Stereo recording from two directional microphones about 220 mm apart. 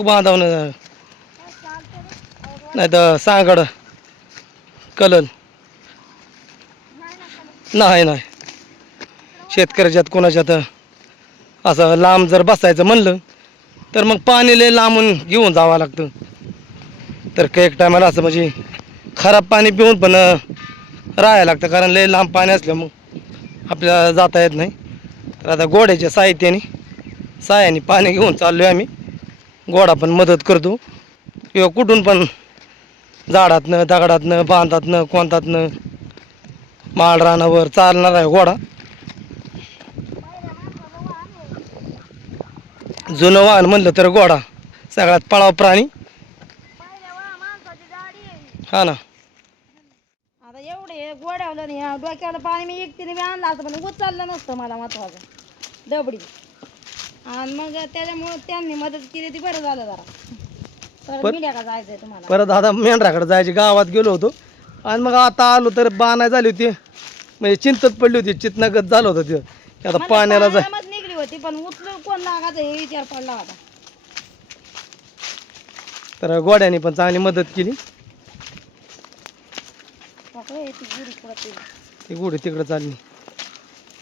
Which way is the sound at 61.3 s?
20° left (ahead or behind).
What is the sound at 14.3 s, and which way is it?
A man's voice, centre (ahead or behind).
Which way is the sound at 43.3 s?
20° left (ahead or behind).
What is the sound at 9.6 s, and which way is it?
A man's voice, centre (ahead or behind).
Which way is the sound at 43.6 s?
5° right (ahead or behind).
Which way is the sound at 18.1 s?
10° right (ahead or behind).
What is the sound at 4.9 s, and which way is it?
Speech, centre (ahead or behind).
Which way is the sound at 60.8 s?
20° left (ahead or behind).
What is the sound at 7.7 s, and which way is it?
Speech, 20° left (ahead or behind).